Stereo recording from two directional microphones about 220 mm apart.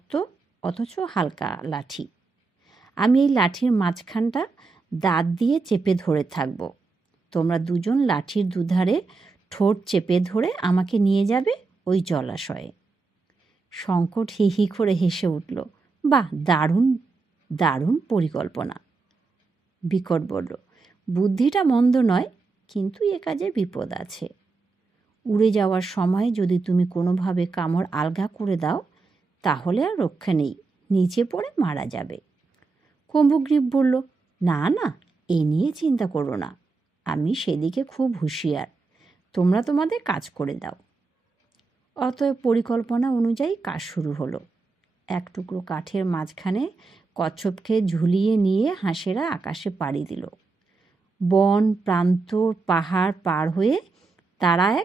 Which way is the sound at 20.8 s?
Centre (ahead or behind).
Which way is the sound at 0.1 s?
5° left (ahead or behind).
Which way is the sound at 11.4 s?
Centre (ahead or behind).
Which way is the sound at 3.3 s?
Centre (ahead or behind).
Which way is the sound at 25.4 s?
Centre (ahead or behind).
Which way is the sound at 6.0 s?
5° left (ahead or behind).